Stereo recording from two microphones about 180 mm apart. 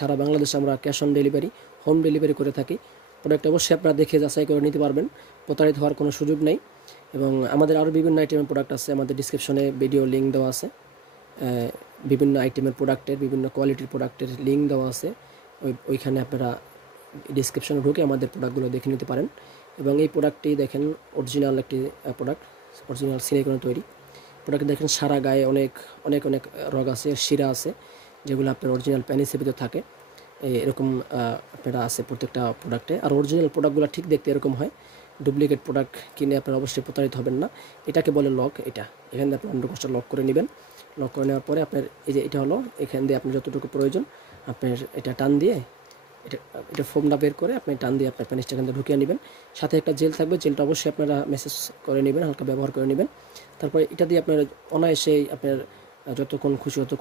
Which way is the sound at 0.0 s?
60° right (ahead or behind).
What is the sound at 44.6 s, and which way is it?
Speech, 60° right (ahead or behind).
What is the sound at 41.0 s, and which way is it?
Speech, 60° right (ahead or behind).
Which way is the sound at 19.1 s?
60° right (ahead or behind).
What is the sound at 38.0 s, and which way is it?
Speech, 60° right (ahead or behind).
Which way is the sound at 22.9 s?
60° right (ahead or behind).